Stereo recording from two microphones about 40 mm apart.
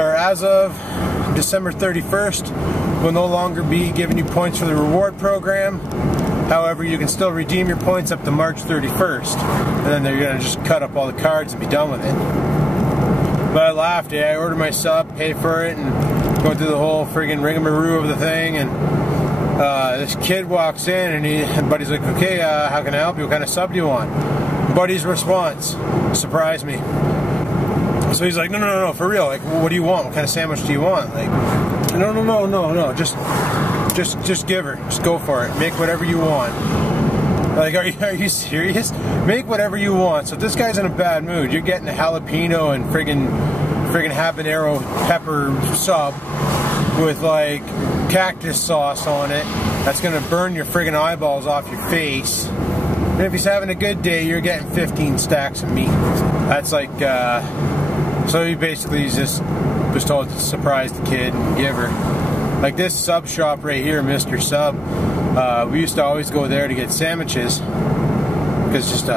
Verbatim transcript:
As of December thirty-first, we'll no longer be giving you points for the reward program. However, you can still redeem your points up to March thirty-first, and then they're going to just cut up all the cards and be done with it. But I laughed. Yeah, I ordered my sub, paid for it, and go through the whole friggin' rigamaroo of the thing, and uh, this kid walks in, and, he, and Buddy's like, okay, uh, how can I help you? What kind of sub do you want? Buddy's response surprised me. So he's like, no, no, no, no, for real, like, what do you want? What kind of sandwich do you want? Like, no, no, no, no, no, just... Just, just give her. Just go for it. Make whatever you want. Like, are you, are you serious? Make whatever you want. So if this guy's in a bad mood, you're getting a jalapeno and friggin', friggin' habanero pepper sub with like cactus sauce on it. That's gonna burn your friggin' eyeballs off your face. And if he's having a good day, you're getting fifteen stacks of meat. That's like, uh, so he basically just was told to surprise the kid and give her. Like this sub shop right here, Mister Sub, uh, we used to always go there to get sandwiches, because just uh,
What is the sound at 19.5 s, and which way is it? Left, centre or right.
Speech, left.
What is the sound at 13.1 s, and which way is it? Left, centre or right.
Speech, left.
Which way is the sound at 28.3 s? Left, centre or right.
Left.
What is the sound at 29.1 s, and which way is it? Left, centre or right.
Speech, left.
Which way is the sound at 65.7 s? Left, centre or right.
Left.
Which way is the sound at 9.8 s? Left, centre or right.
Left.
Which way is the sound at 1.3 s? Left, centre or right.
Left.